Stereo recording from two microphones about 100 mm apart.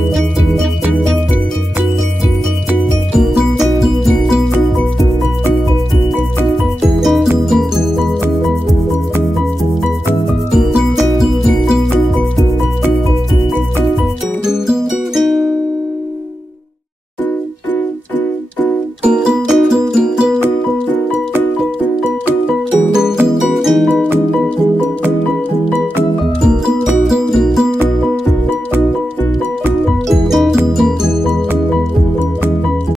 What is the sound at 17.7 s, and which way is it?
Music, 20° left (ahead or behind).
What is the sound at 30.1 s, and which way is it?
Music, centre (ahead or behind).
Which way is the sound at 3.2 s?
5° right (ahead or behind).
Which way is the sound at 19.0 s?
10° right (ahead or behind).